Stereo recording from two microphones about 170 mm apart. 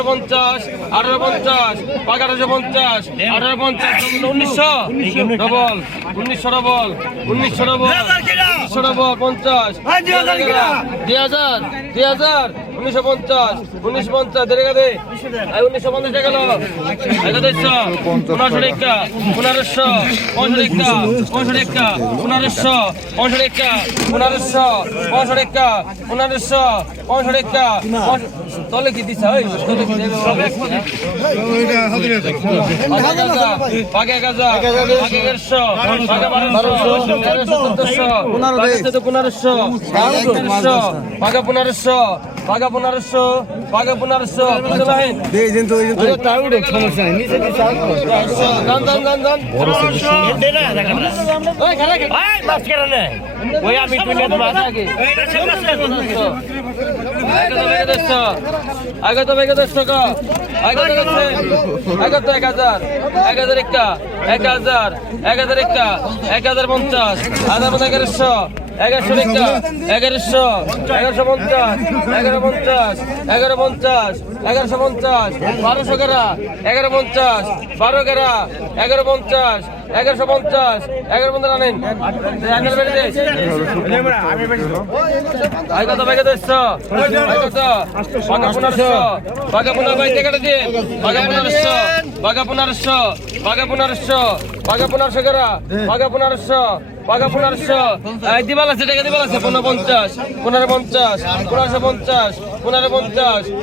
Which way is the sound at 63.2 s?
5° left (ahead or behind).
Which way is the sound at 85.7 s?
15° right (ahead or behind).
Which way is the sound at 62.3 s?
20° left (ahead or behind).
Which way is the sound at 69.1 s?
Centre (ahead or behind).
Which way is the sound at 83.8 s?
40° left (ahead or behind).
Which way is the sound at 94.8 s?
20° left (ahead or behind).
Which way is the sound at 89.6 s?
5° left (ahead or behind).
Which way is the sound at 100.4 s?
20° left (ahead or behind).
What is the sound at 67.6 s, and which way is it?
A man's voice, 25° left (ahead or behind).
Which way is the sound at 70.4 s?
15° left (ahead or behind).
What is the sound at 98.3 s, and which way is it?
Speech, 5° right (ahead or behind).